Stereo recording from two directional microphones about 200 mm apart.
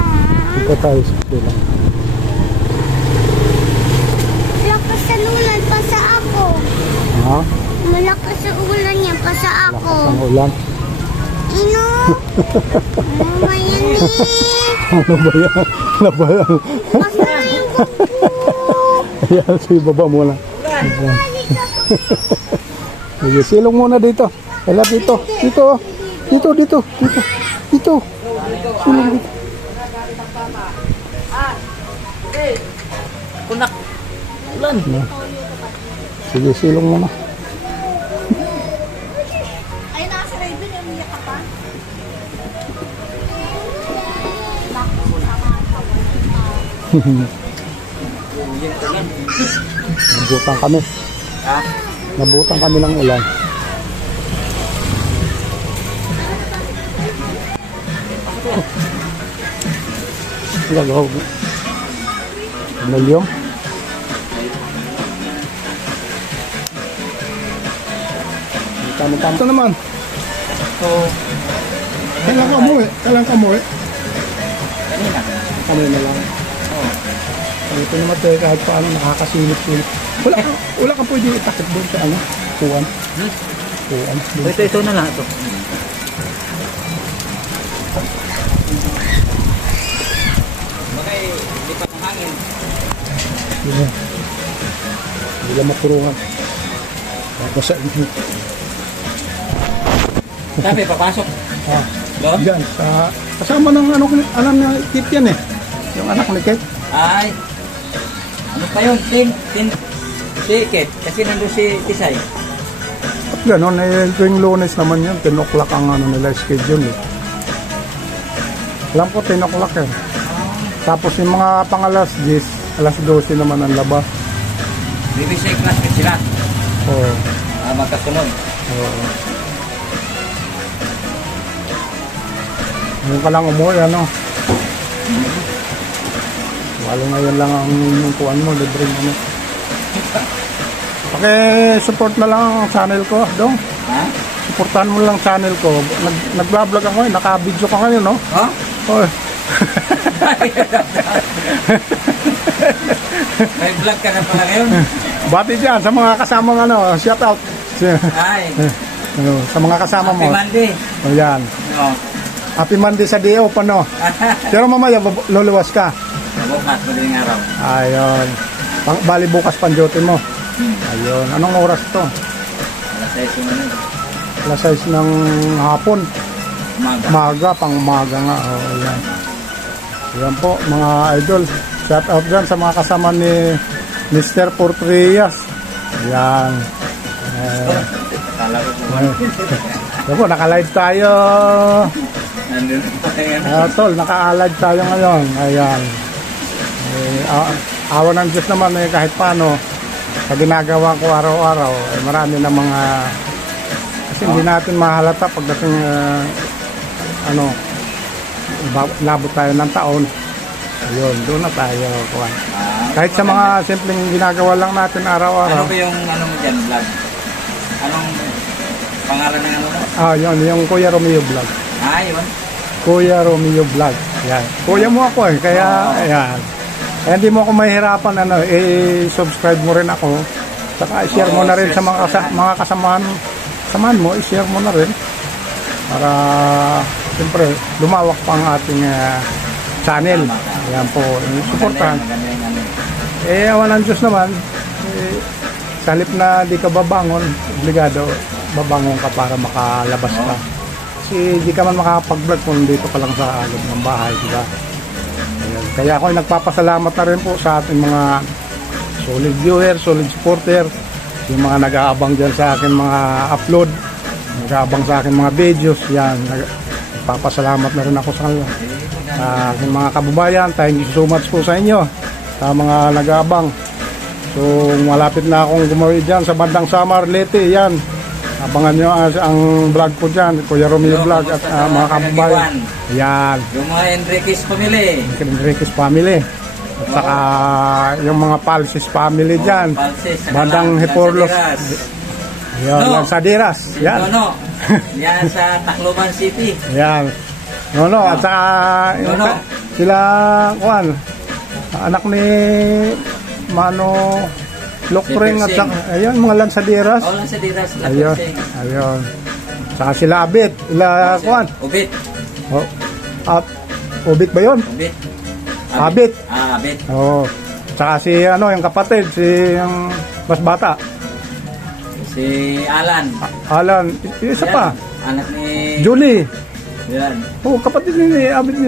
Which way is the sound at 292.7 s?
10° right (ahead or behind).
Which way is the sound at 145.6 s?
25° right (ahead or behind).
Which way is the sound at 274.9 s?
5° right (ahead or behind).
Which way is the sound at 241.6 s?
10° right (ahead or behind).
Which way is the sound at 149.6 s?
10° right (ahead or behind).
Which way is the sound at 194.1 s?
10° right (ahead or behind).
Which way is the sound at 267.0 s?
5° right (ahead or behind).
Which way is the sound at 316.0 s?
15° right (ahead or behind).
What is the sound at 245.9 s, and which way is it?
Speech, 15° right (ahead or behind).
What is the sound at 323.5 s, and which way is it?
Speech, 10° right (ahead or behind).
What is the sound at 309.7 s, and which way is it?
Speech, 10° right (ahead or behind).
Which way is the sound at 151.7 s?
5° right (ahead or behind).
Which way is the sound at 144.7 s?
5° right (ahead or behind).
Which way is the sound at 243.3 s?
5° right (ahead or behind).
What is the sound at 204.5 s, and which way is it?
Speech, 10° right (ahead or behind).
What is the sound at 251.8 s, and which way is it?
Speech, 10° right (ahead or behind).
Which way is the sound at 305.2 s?
15° right (ahead or behind).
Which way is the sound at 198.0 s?
10° right (ahead or behind).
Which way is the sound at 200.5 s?
10° right (ahead or behind).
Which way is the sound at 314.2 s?
15° right (ahead or behind).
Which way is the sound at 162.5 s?
15° right (ahead or behind).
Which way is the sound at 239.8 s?
10° right (ahead or behind).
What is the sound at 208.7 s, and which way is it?
Speech, 10° right (ahead or behind).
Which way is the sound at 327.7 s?
10° right (ahead or behind).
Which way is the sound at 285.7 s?
10° right (ahead or behind).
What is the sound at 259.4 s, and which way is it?
Speech, 5° right (ahead or behind).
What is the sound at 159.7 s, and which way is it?
Speech, 15° right (ahead or behind).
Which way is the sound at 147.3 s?
5° right (ahead or behind).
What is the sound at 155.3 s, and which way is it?
Speech, 10° right (ahead or behind).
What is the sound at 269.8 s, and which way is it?
Speech, 10° right (ahead or behind).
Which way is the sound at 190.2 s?
10° right (ahead or behind).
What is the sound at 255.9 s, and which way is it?
Speech, 15° right (ahead or behind).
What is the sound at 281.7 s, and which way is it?
Speech, 10° right (ahead or behind).